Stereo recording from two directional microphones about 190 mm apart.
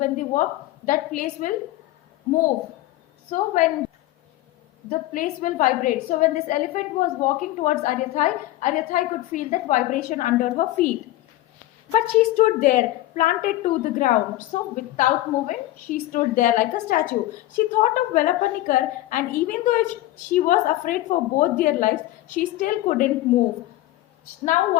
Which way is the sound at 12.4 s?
45° left (ahead or behind).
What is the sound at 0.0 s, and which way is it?
A woman's voice, 45° left (ahead or behind).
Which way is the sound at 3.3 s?
45° left (ahead or behind).